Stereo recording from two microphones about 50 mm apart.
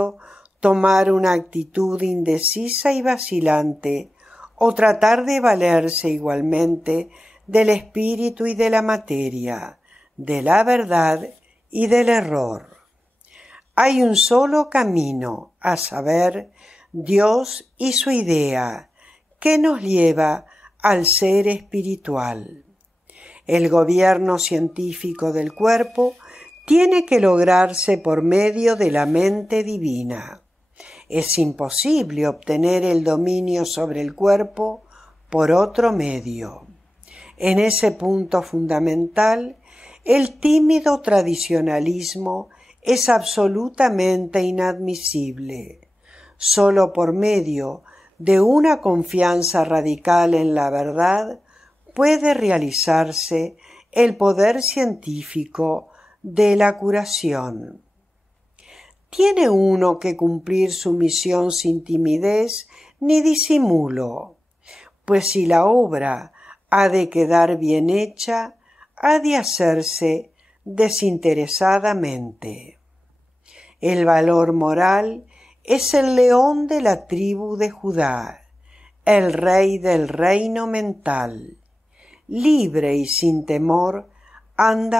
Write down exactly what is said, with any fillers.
tomar una actitud indecisa y vacilante, o tratar de valerse igualmente del espíritu y de la materia, de la verdad y del error. Hay un solo camino, a saber, Dios y su idea, que nos lleva al ser espiritual. El gobierno científico del cuerpo tiene que lograrse por medio de la mente divina. Es imposible obtener el dominio sobre el cuerpo por otro medio. En ese punto fundamental, el tímido tradicionalismo es absolutamente inadmisible. Solo por medio de una confianza radical en la verdad puede realizarse el poder científico de la curación. Tiene uno que cumplir su misión sin timidez ni disimulo, pues si la obra ha de quedar bien hecha, ha de hacerse desinteresadamente. El valor moral es el león de la tribu de Judá, el rey del reino mental. Libre y sin temor anda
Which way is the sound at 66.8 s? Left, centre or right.
Centre.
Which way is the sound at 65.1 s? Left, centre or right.
Centre.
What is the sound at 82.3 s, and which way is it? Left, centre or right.
Speech, centre.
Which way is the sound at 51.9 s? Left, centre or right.
Centre.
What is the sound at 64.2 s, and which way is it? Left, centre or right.
Gasp, centre.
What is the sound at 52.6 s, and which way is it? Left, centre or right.
Speech, centre.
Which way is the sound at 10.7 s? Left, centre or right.
Centre.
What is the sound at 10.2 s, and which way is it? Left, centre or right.
Speech, right.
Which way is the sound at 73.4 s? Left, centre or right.
Centre.